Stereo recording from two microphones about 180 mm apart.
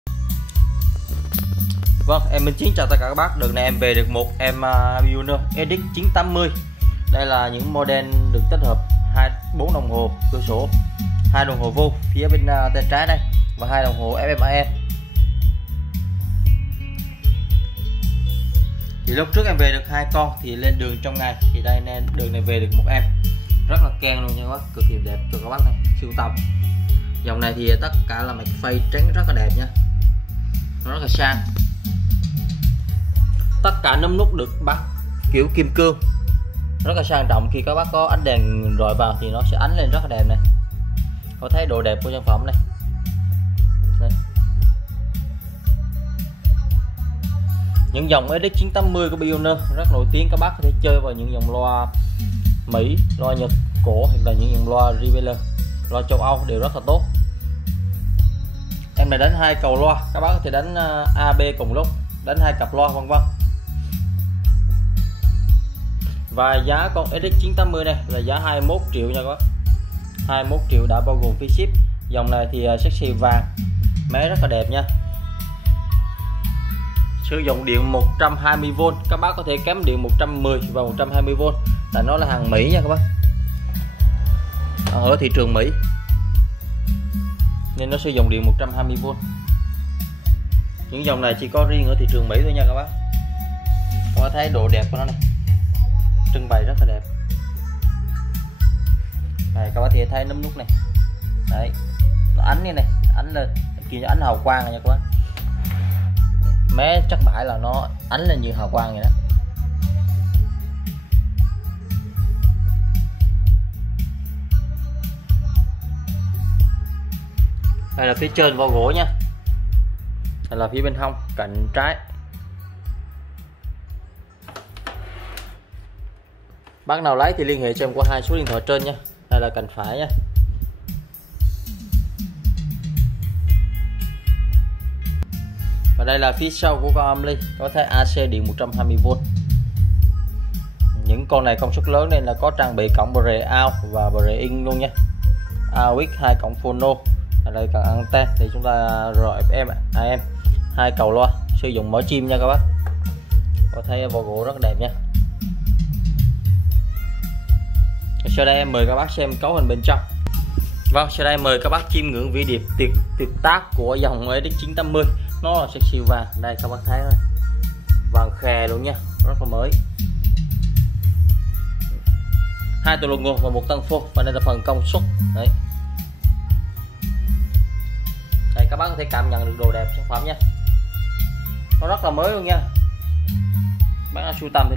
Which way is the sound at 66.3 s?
35° right (ahead or behind).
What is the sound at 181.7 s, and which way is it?
Speech, 15° right (ahead or behind).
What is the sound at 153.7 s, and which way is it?
Speech, 35° right (ahead or behind).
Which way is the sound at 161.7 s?
10° right (ahead or behind).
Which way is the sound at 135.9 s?
35° right (ahead or behind).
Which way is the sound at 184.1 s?
15° right (ahead or behind).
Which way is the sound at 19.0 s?
20° right (ahead or behind).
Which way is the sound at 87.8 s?
35° right (ahead or behind).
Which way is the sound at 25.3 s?
15° right (ahead or behind).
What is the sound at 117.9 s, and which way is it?
Speech, 60° right (ahead or behind).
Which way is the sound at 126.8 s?
20° right (ahead or behind).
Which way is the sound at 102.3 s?
15° right (ahead or behind).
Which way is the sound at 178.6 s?
20° right (ahead or behind).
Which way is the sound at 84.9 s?
55° right (ahead or behind).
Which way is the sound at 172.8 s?
30° right (ahead or behind).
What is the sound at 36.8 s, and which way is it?
Speech, 50° right (ahead or behind).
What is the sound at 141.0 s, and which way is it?
Speech, 35° right (ahead or behind).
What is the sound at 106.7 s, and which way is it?
Speech, 30° right (ahead or behind).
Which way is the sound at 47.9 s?
30° right (ahead or behind).